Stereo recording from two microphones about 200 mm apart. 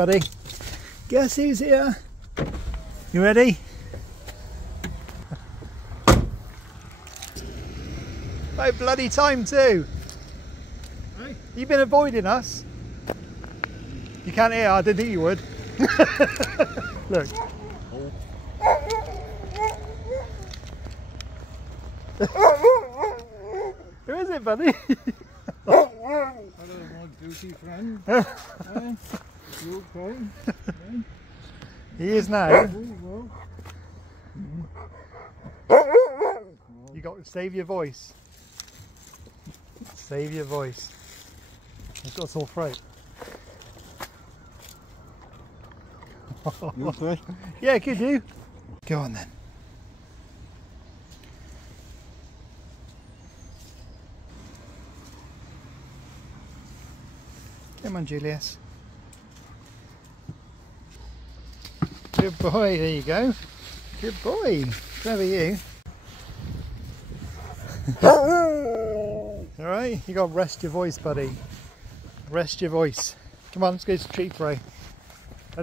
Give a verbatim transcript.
Ready? Guess who's here? You ready? About bloody time too. Hey? You've been avoiding us. You can't hear, I didn't think you would. Look. Who is it, buddy? Hello, my beauty friend. Hey, you okay? Hey. He is now. You got to save your voice. Save your voice. He's got a sore throat. You okay? Yeah, could you? Go on then. Come on, Julius. Good boy, there you go. Good boy. Clever you. Alright, you got to rest your voice, buddy. Rest your voice. Come on, let's go to tree throw.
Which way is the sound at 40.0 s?
5° left (ahead or behind).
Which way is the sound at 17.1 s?
15° left (ahead or behind).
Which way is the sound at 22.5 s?
45° left (ahead or behind).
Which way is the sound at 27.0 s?
55° left (ahead or behind).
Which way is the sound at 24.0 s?
10° left (ahead or behind).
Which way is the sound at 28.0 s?
10° left (ahead or behind).